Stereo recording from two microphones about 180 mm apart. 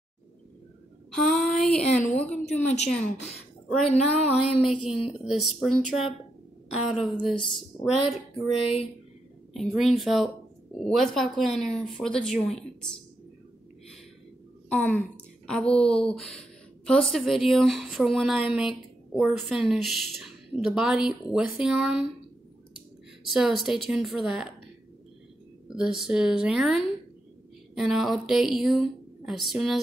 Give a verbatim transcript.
Hi and welcome to my channel. Right now I am making this Springtrap out of this red, gray, and green felt with pipe cleaner for the joints. Um, I will post a video for when I make or finished the body with the arm, so stay tuned for that. This is Aaron, and I'll update you as soon as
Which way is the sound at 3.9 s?
35° left (ahead or behind).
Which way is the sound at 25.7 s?
5° right (ahead or behind).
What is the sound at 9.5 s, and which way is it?
Speech, centre (ahead or behind).